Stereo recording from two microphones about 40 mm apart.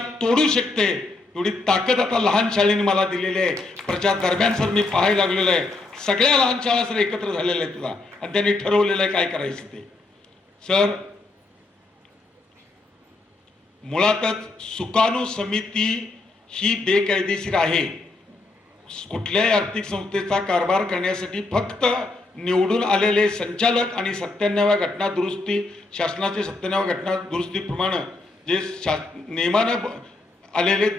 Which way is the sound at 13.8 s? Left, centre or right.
Centre.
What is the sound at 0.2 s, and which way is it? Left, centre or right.
A man's voice, centre.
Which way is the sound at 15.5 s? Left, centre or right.
Left.